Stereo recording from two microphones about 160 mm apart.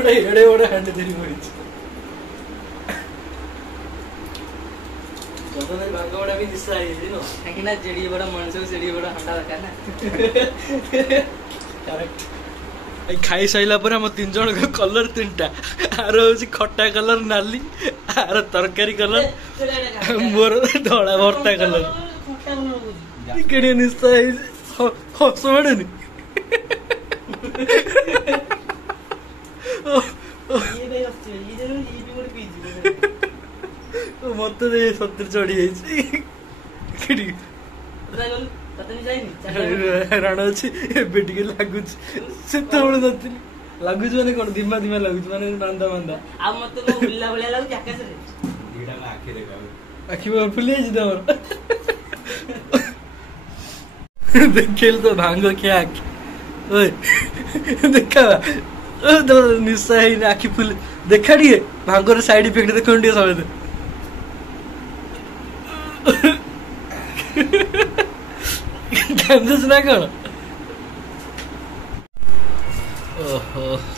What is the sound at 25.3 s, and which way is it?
A man's voice, 10° left (ahead or behind).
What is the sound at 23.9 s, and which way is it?
Speech, 25° left (ahead or behind).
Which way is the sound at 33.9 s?
20° left (ahead or behind).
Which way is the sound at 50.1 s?
35° left (ahead or behind).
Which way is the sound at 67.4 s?
Centre (ahead or behind).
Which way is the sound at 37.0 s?
10° left (ahead or behind).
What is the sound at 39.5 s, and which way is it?
A man's voice, 5° left (ahead or behind).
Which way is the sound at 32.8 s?
10° left (ahead or behind).